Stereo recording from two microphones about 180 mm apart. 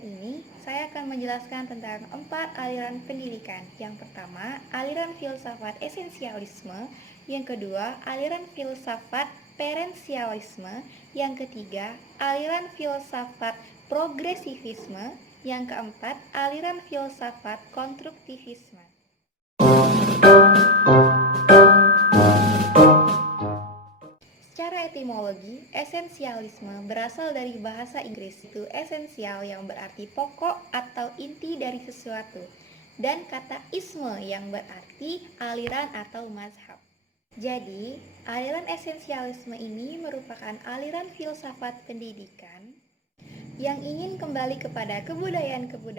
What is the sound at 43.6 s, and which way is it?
A woman's voice, 15° left (ahead or behind).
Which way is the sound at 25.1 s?
15° left (ahead or behind).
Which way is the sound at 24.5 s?
15° left (ahead or behind).